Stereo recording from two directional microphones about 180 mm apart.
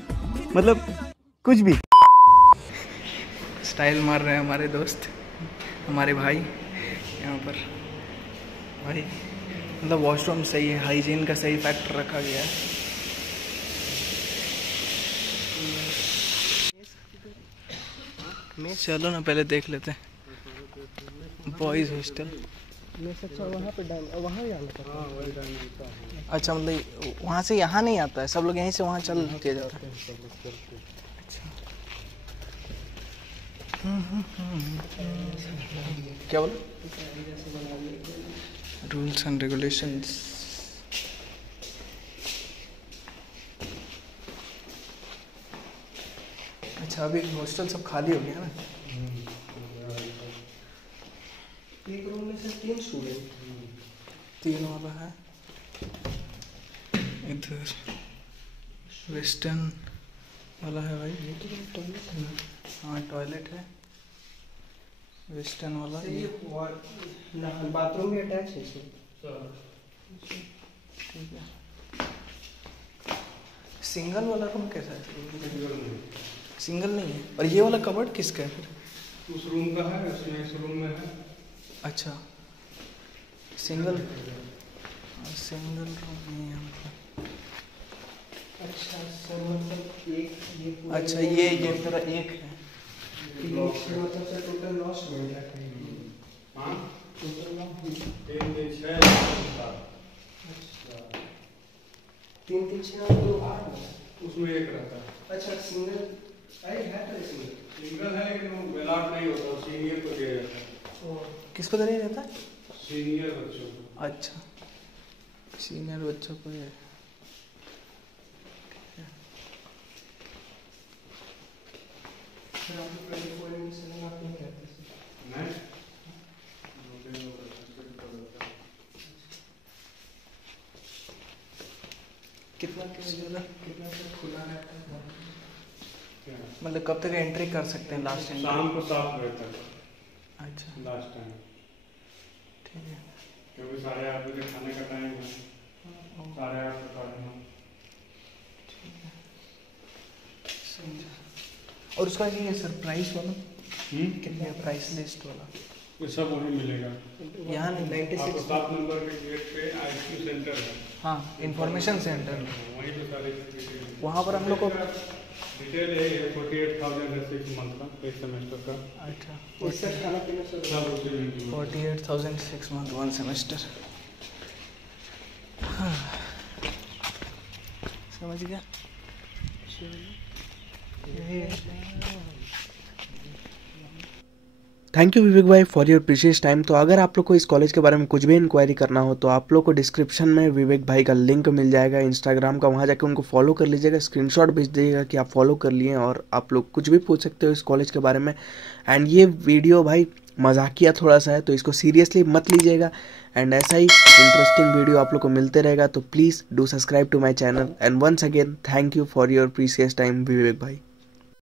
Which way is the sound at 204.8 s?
20° right (ahead or behind).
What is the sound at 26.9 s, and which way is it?
Speech, centre (ahead or behind).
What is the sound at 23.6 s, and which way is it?
Speech, 30° left (ahead or behind).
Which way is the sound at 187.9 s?
20° right (ahead or behind).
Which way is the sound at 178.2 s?
10° left (ahead or behind).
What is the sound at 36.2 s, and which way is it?
A man's voice, 30° right (ahead or behind).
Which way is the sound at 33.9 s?
15° right (ahead or behind).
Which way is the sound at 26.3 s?
15° right (ahead or behind).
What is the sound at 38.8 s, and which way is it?
Speech, centre (ahead or behind).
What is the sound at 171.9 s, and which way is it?
A man's voice, 5° right (ahead or behind).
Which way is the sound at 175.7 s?
15° right (ahead or behind).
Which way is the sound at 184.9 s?
35° right (ahead or behind).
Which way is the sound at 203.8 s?
Centre (ahead or behind).